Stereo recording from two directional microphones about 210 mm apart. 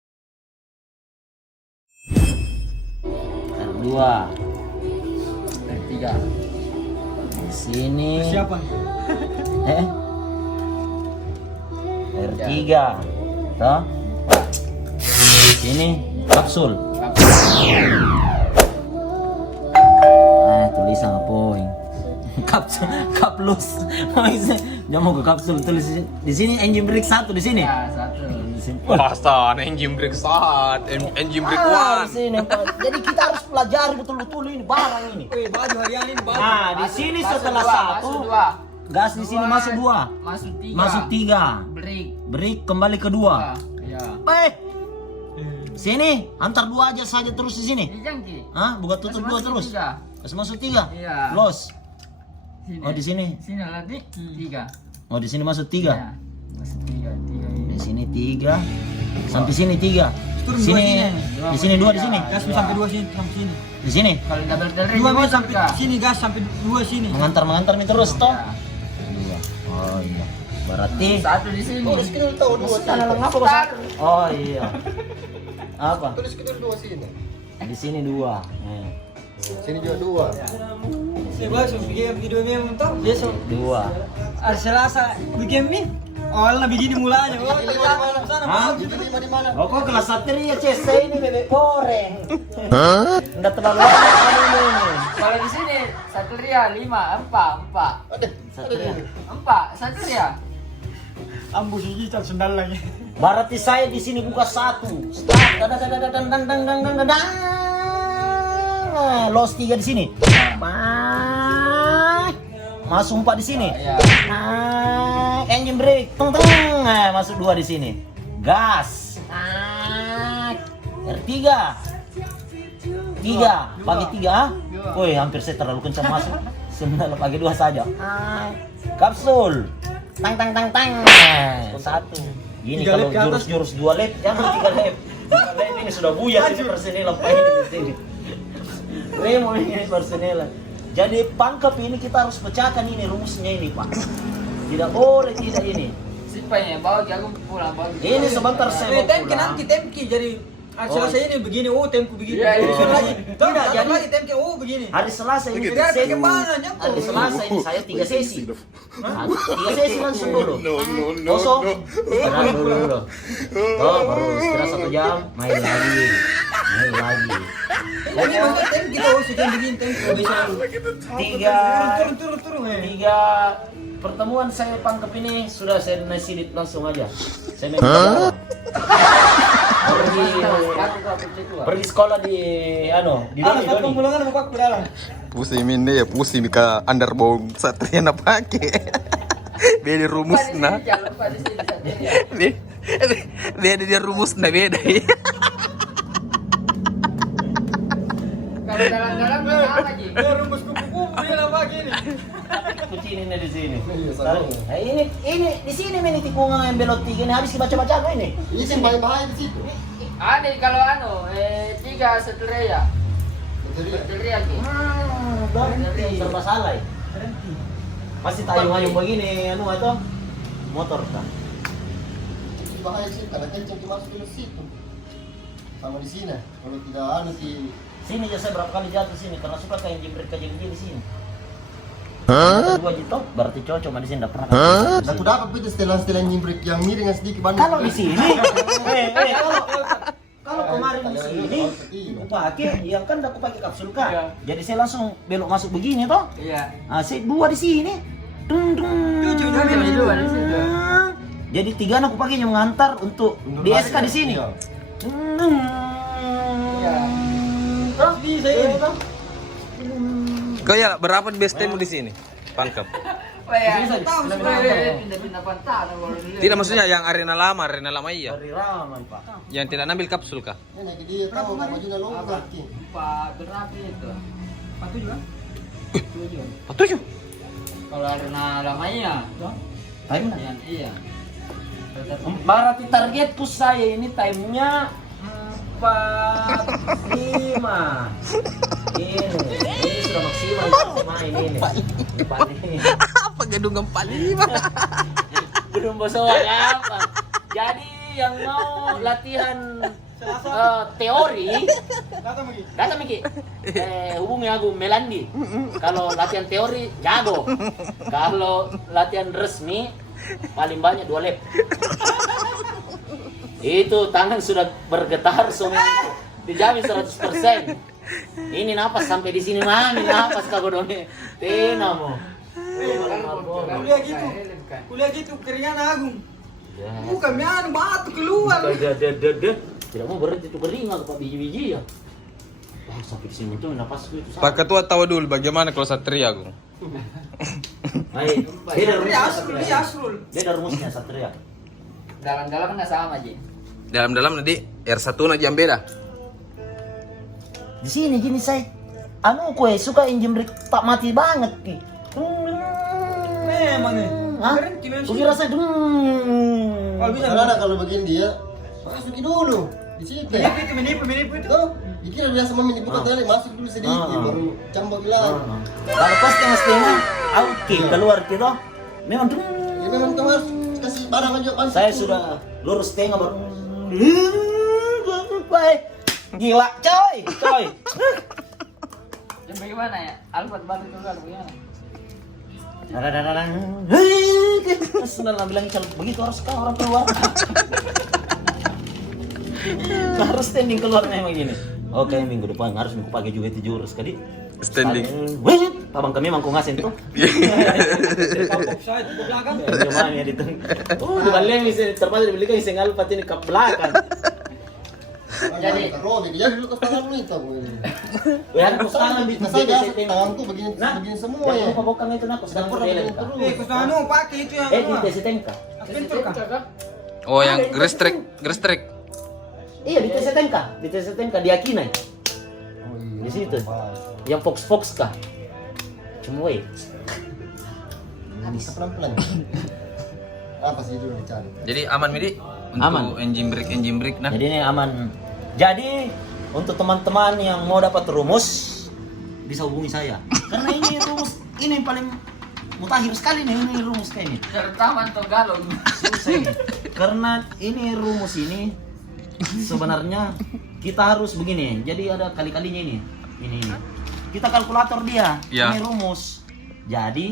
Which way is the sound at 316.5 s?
5° right (ahead or behind).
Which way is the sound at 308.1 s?
Centre (ahead or behind).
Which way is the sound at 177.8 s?
Centre (ahead or behind).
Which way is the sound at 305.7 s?
Centre (ahead or behind).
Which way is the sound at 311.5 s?
15° right (ahead or behind).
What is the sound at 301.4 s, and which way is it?
Speech, 30° right (ahead or behind).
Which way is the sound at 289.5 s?
Centre (ahead or behind).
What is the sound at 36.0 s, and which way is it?
A man's voice, 10° right (ahead or behind).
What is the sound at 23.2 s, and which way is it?
A man's voice, 15° left (ahead or behind).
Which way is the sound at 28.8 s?
5° right (ahead or behind).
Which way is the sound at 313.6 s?
Centre (ahead or behind).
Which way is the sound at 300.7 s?
10° right (ahead or behind).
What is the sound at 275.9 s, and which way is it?
Speech, 5° right (ahead or behind).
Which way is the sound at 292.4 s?
Centre (ahead or behind).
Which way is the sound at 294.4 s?
20° right (ahead or behind).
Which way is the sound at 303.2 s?
15° right (ahead or behind).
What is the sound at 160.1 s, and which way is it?
Speech, 5° right (ahead or behind).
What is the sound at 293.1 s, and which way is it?
Speech, 20° right (ahead or behind).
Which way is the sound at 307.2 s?
15° right (ahead or behind).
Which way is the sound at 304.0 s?
Centre (ahead or behind).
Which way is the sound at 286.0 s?
15° right (ahead or behind).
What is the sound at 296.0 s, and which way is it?
Speech, 10° right (ahead or behind).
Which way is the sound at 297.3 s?
15° right (ahead or behind).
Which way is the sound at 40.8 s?
20° left (ahead or behind).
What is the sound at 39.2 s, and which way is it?
A man's voice, centre (ahead or behind).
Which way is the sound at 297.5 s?
Centre (ahead or behind).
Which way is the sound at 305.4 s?
15° right (ahead or behind).